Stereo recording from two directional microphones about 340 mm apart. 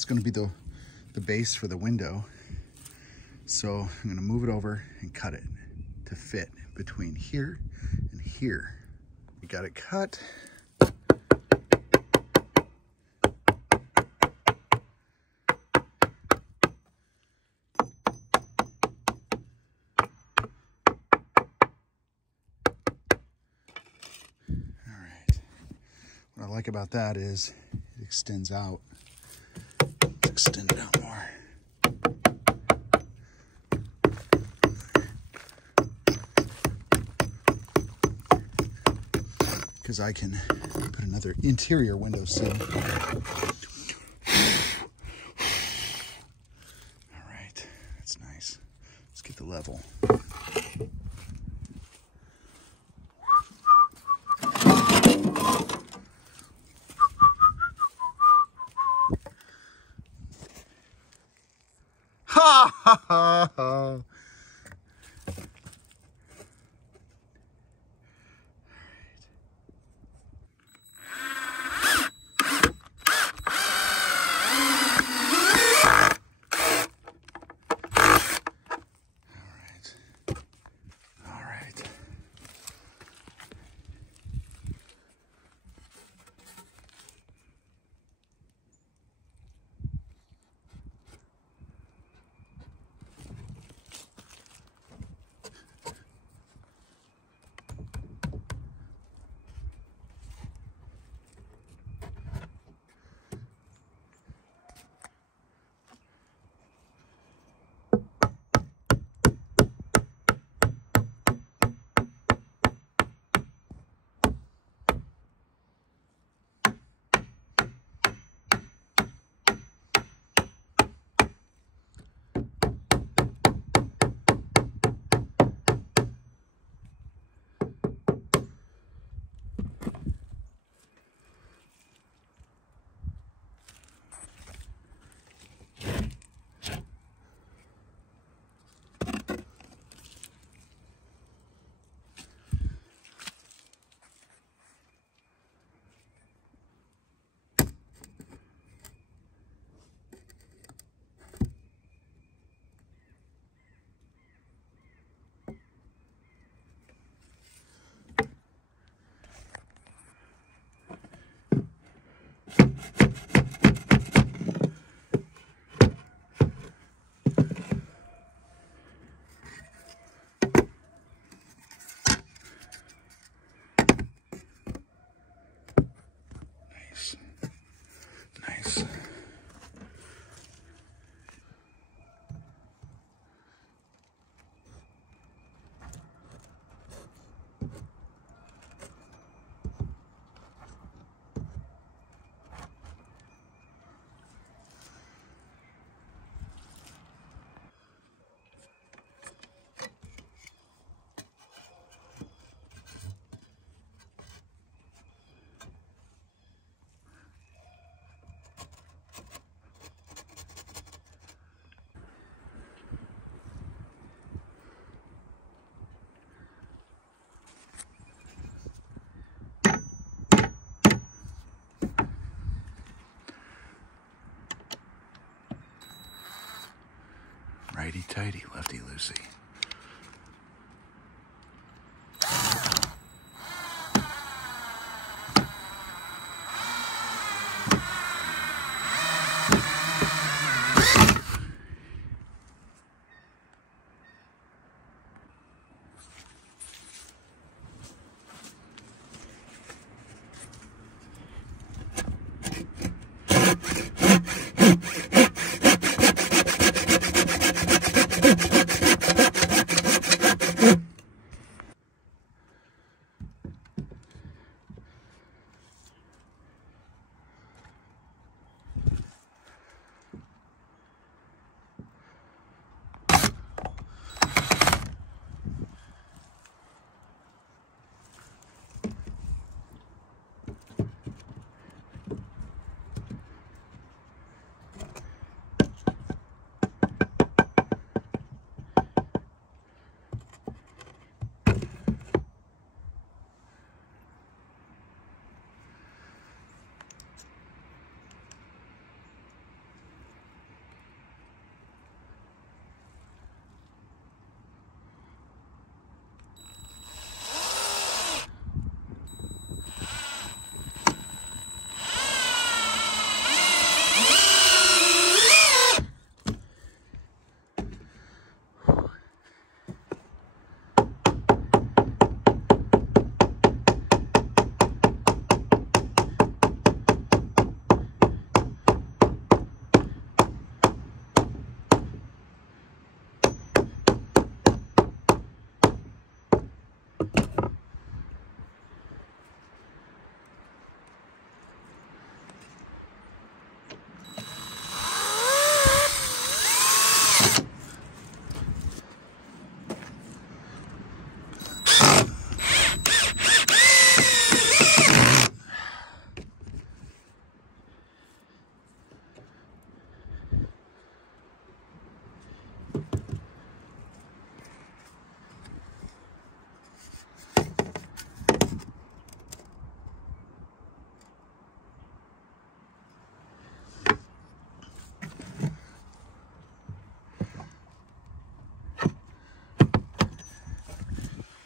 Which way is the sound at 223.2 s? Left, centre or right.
Centre.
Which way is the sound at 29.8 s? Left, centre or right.
Centre.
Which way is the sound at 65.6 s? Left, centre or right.
Centre.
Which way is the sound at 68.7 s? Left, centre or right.
Centre.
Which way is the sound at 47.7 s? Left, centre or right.
Centre.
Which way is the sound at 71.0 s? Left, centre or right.
Centre.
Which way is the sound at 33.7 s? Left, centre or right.
Centre.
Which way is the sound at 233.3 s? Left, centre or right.
Centre.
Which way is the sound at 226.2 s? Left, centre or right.
Centre.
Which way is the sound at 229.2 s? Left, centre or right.
Left.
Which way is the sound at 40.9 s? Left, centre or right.
Centre.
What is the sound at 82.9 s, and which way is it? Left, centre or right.
Mechanisms, centre.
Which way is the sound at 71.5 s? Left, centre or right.
Centre.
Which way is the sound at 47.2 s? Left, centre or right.
Centre.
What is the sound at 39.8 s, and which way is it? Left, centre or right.
Speech, centre.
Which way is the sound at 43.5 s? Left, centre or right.
Left.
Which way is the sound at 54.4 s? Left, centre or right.
Centre.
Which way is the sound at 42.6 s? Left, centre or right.
Centre.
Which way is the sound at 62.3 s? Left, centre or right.
Centre.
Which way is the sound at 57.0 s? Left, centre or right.
Centre.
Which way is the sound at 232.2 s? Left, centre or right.
Centre.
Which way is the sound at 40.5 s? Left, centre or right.
Centre.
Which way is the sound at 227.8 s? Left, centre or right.
Centre.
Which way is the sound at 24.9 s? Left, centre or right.
Centre.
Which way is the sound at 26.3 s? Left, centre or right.
Centre.